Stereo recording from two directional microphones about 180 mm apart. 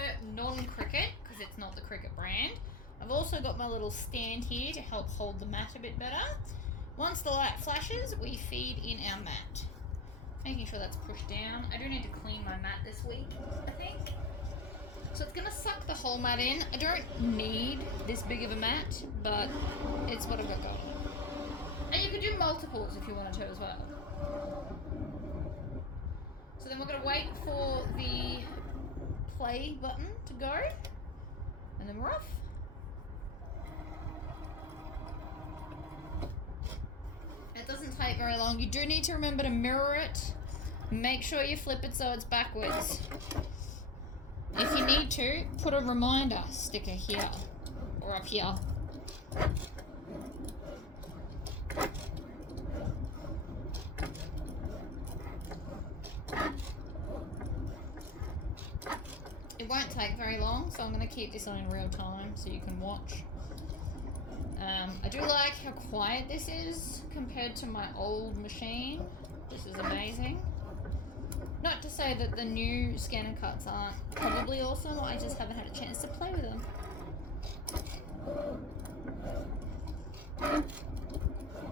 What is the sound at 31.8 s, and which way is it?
A woman's voice, 50° left (ahead or behind).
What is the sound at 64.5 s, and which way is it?
A woman's voice, 50° left (ahead or behind).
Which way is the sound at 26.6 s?
55° left (ahead or behind).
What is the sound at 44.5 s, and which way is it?
A woman's voice, 45° left (ahead or behind).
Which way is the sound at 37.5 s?
55° left (ahead or behind).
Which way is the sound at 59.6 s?
50° left (ahead or behind).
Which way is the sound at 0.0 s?
50° left (ahead or behind).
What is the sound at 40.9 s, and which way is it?
A woman's voice, 50° left (ahead or behind).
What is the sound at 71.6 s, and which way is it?
A woman's voice, 50° left (ahead or behind).